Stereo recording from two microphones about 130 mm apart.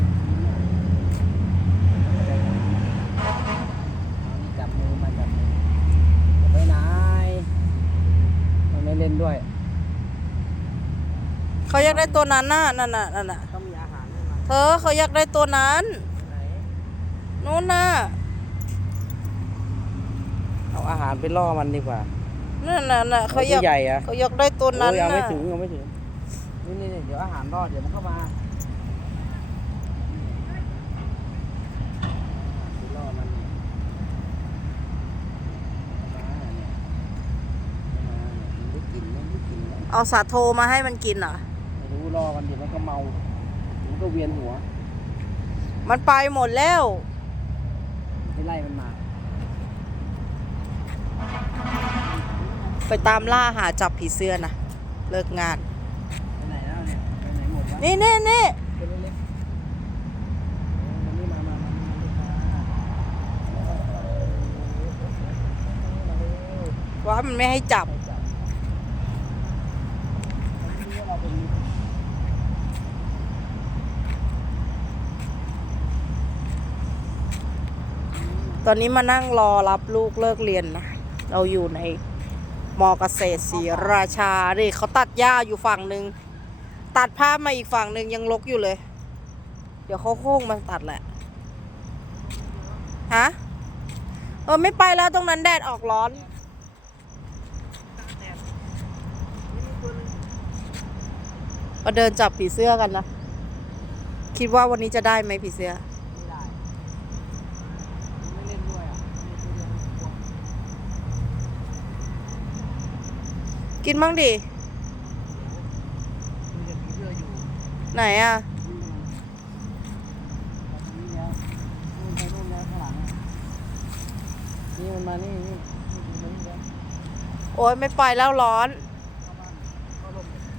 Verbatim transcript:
จับมือมาจับมือไปไหนมันไม่เล่นด้วยเขาอยากได้ตัวนั้นน่ะนั่นน่ะนั่นน่ะต้องมีอาหารให้มันเธอเขาอยากได้ตัวนั้นนู้นน่ะเอาอาหารไปล่อมันดีกว่านั่นน่ะเขาอยากเขาอยากได้ตัวนั้นน่ะยังไม่ถึงยังไม่ถึงนี่นี่เดี๋ยวอาหารรอดเดี๋ยวมันเข้ามาล่อมันไม่กินไม่กินเอาสาโทมาให้มันกินเหรอไม่รู้รอกันเดี๋ยวมันก็เมามันก็เวียนหัวมันไปหมดแล้วไม่ไล่มันมาไปตามล่าหาจับผีเสื้อนะเลิกงานไปไหนแล้วเนี่ยไปไหนหมดวะนี่นี่นี่ว่ามันไม่ให้จับตอนนี้มานั่งรอรับลูกเลิกเรียนนะเราอยู่ในมอเกษตรศรีราชาดิเขาตัดหญ้าอยู่ฝั่งหนึ่งตัดภาพมาอีกฝั่งหนึ่งยังรกอยู่เลยเดี๋ยวเขาโค้งมาตัดแหละฮะเออไม่ไปแล้วตรงนั้นแดดออกร้อนมาเดินจับผีเสื้อกันนะคิดว่าวันนี้จะได้ไหมผีเสื้อกินบ้างดิไหนอ่ะนี่มันมานี่โอ๊ยไม่ไปแล้วร้อน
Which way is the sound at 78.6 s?
25° right (ahead or behind).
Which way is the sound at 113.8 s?
15° right (ahead or behind).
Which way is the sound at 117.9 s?
10° right (ahead or behind).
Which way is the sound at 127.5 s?
5° left (ahead or behind).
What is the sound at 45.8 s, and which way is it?
Speech, 5° right (ahead or behind).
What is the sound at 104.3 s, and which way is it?
Speech, 15° right (ahead or behind).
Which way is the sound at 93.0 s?
10° right (ahead or behind).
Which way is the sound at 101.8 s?
10° right (ahead or behind).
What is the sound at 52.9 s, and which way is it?
Speech, 5° right (ahead or behind).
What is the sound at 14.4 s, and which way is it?
Speech, centre (ahead or behind).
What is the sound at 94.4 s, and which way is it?
Speech, 15° right (ahead or behind).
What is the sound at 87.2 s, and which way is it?
Speech, 10° left (ahead or behind).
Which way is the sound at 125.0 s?
45° right (ahead or behind).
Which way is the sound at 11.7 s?
5° right (ahead or behind).